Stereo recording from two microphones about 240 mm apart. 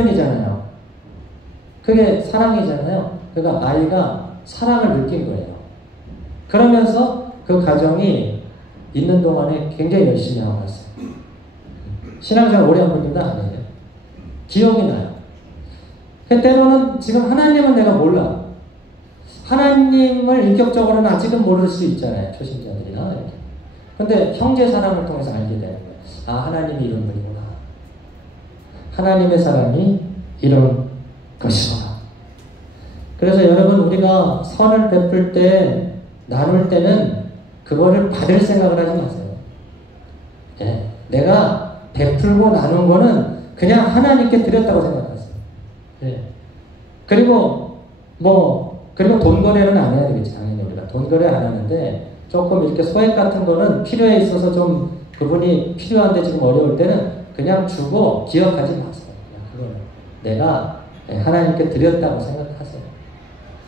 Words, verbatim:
이잖아요. 그게 사랑이잖아요. 그러니까 아이가 사랑을 느낀 거예요. 그러면서 그 가정이 있는 동안에 굉장히 열심히 하고 갔어요. 신앙생활 오래 한 분들도 아니에요. 기억이 나요. 때로는 지금 하나님은 내가 몰라. 하나님을 인격적으로는 아직은 모를 수 있잖아요. 초신자들이나 이렇게. 근데 형제 사랑을 통해서 알게 되는 거예요. 아, 하나님이 이런 분이구나. 하나님의 사랑이 이런 것이구나. 그래서 여러분, 우리가 선을 베풀 때, 나눌 때는 그거를 받을 생각을 하지 마세요. 예, 내가 베풀고 나눈 거는 그냥 하나님께 드렸다고 생각하세요. 예. 그리고 뭐 그리고 돈 거래는 안 해야 되겠지. 당연히 우리가 돈 거래 안 하는데 조금 이렇게 소액 같은 거는 필요에 있어서 좀 그분이 필요한데 지금 어려울 때는 그냥 주고 기억하지 마세요. 그냥 그거는 내가 하나님께 드렸다고 생각하세요.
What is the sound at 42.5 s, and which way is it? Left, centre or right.
A man's voice, left.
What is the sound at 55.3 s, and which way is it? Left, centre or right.
A man's voice, left.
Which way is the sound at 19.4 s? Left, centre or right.
Left.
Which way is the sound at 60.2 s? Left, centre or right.
Left.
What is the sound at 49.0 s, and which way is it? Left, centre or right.
A man's voice, left.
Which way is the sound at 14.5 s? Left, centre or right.
Left.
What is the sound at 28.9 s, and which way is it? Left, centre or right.
A man's voice, left.